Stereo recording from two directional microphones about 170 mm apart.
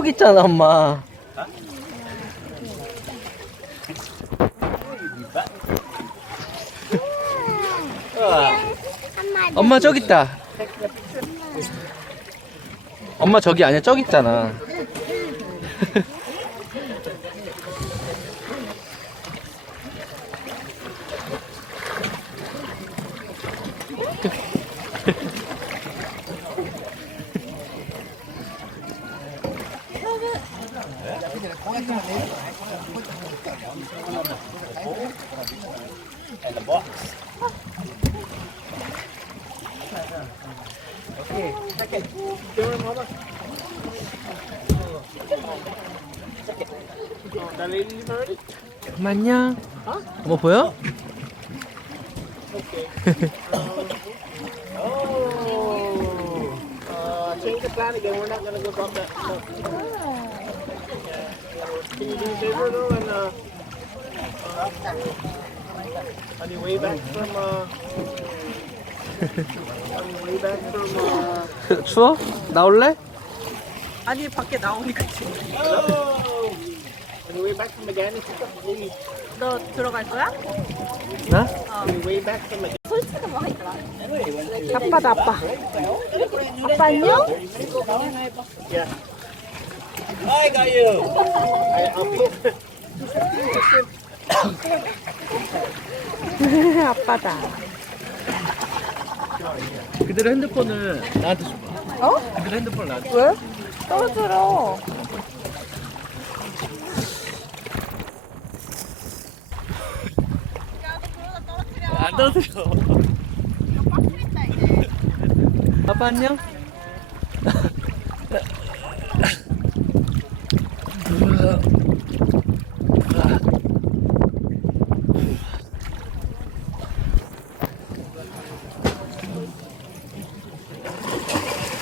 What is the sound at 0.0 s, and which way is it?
Speech, 10° left (ahead or behind).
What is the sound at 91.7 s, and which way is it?
Speech, 20° right (ahead or behind).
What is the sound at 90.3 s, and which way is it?
Speech, 50° right (ahead or behind).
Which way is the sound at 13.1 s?
5° left (ahead or behind).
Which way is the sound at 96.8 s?
15° left (ahead or behind).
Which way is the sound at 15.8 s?
Centre (ahead or behind).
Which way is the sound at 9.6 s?
Centre (ahead or behind).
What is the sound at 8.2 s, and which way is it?
Speech, 25° right (ahead or behind).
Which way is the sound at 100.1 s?
5° right (ahead or behind).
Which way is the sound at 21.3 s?
5° right (ahead or behind).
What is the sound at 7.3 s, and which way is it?
Boat, 50° left (ahead or behind).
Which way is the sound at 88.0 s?
40° right (ahead or behind).